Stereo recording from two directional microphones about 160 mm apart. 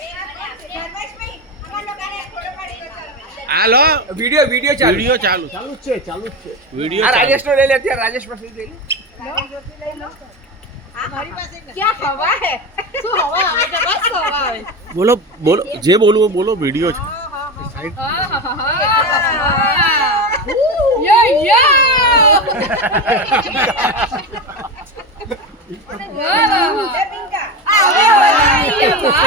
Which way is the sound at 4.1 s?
20° right (ahead or behind).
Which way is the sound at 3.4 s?
75° right (ahead or behind).